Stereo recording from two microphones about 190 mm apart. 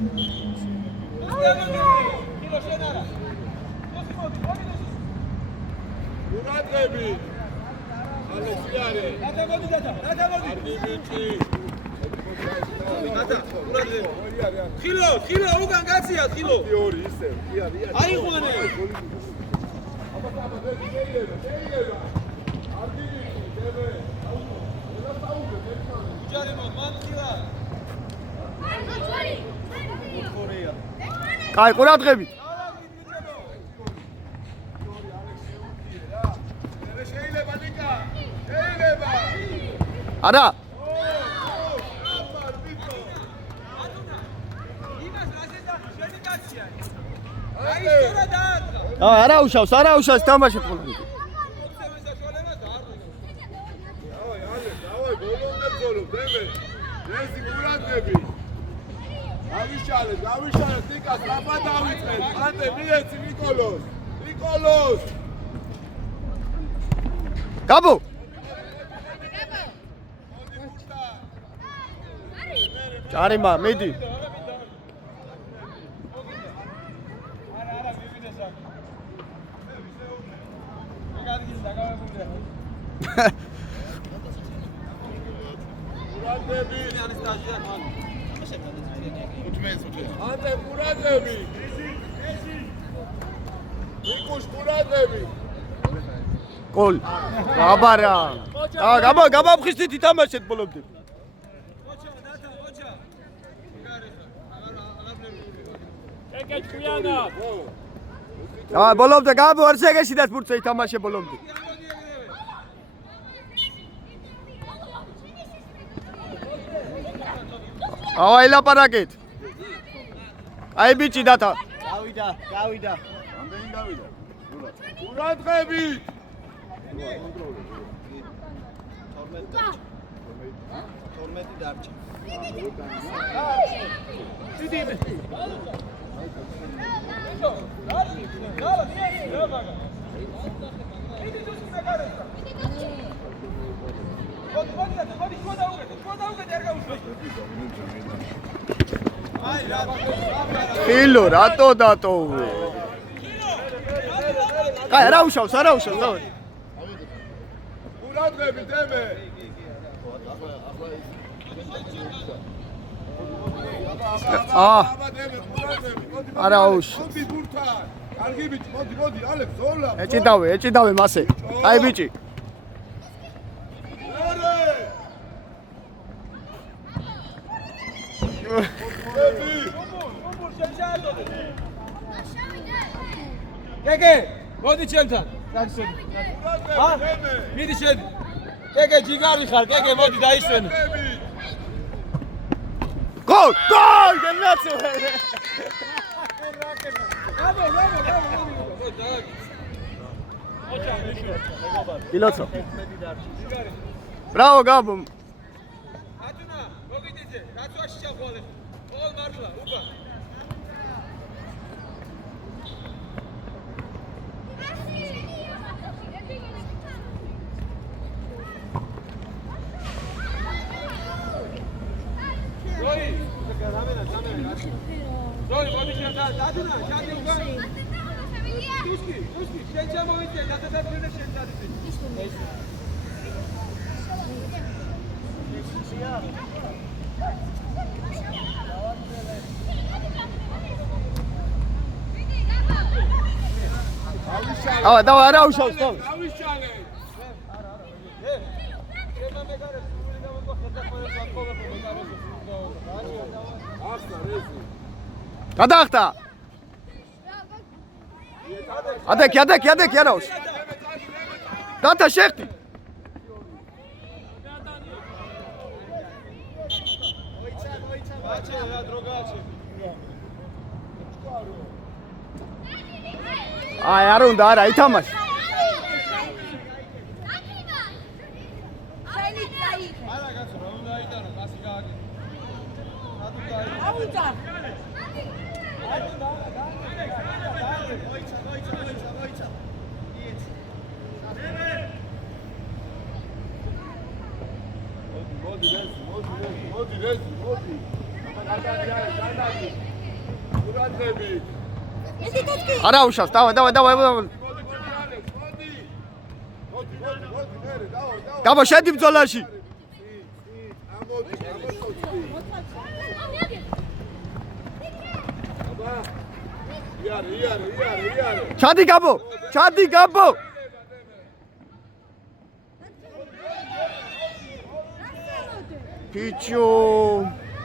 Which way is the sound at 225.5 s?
50° left (ahead or behind).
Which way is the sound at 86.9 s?
30° left (ahead or behind).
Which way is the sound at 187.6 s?
60° left (ahead or behind).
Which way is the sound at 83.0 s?
Centre (ahead or behind).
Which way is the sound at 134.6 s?
60° left (ahead or behind).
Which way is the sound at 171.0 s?
35° right (ahead or behind).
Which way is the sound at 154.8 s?
10° right (ahead or behind).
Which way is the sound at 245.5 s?
25° right (ahead or behind).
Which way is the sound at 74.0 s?
45° left (ahead or behind).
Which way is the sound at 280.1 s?
25° left (ahead or behind).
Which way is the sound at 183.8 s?
45° left (ahead or behind).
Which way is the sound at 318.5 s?
5° right (ahead or behind).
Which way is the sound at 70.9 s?
35° right (ahead or behind).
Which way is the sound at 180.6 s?
35° left (ahead or behind).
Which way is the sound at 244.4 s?
25° right (ahead or behind).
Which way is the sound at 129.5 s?
65° right (ahead or behind).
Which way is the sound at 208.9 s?
65° left (ahead or behind).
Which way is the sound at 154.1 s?
35° left (ahead or behind).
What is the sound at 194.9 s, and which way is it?
Speech, 50° left (ahead or behind).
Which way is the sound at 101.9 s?
65° left (ahead or behind).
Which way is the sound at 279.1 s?
50° right (ahead or behind).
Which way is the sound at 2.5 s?
40° left (ahead or behind).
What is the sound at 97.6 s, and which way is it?
Speech, centre (ahead or behind).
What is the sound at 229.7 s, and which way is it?
Vehicle, 60° left (ahead or behind).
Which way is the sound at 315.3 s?
30° right (ahead or behind).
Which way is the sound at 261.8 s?
5° right (ahead or behind).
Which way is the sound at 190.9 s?
40° right (ahead or behind).